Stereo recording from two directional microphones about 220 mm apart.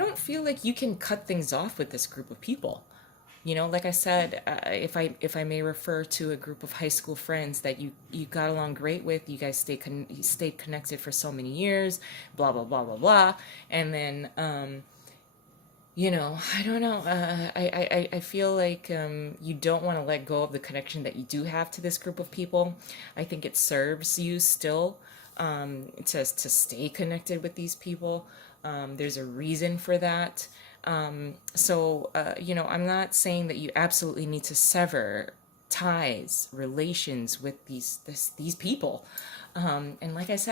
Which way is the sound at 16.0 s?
45° left (ahead or behind).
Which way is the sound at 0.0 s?
45° left (ahead or behind).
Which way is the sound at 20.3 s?
50° left (ahead or behind).